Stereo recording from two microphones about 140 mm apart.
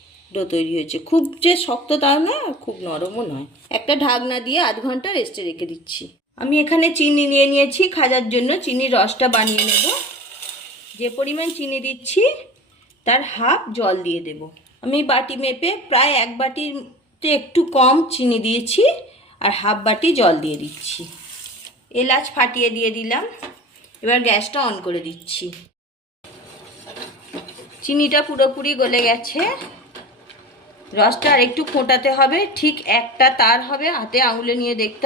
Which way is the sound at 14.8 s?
40° left (ahead or behind).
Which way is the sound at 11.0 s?
50° left (ahead or behind).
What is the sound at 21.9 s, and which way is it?
A woman's voice, 60° left (ahead or behind).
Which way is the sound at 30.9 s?
90° left.